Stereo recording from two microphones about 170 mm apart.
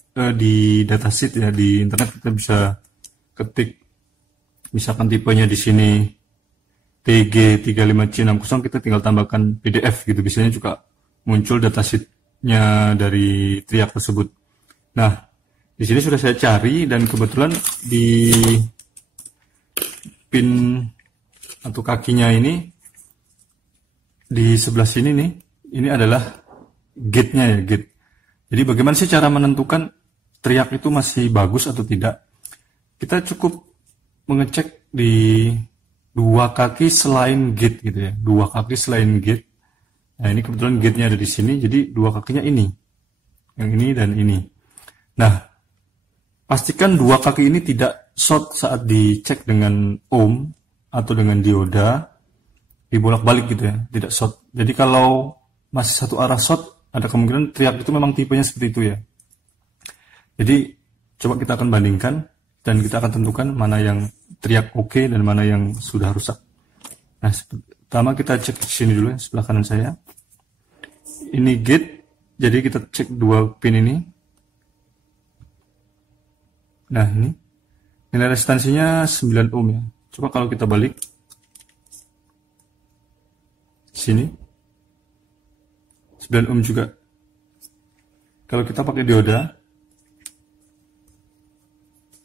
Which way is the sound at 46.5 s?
15° left (ahead or behind).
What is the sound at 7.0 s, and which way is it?
A man's voice, 10° left (ahead or behind).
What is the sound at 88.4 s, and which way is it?
A man's voice, 15° left (ahead or behind).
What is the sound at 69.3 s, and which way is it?
Speech, 5° left (ahead or behind).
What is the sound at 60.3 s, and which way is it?
Speech, 10° left (ahead or behind).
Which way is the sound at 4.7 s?
5° left (ahead or behind).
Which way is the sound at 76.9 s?
10° left (ahead or behind).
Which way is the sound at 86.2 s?
10° left (ahead or behind).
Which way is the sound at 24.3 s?
10° left (ahead or behind).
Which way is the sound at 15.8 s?
10° left (ahead or behind).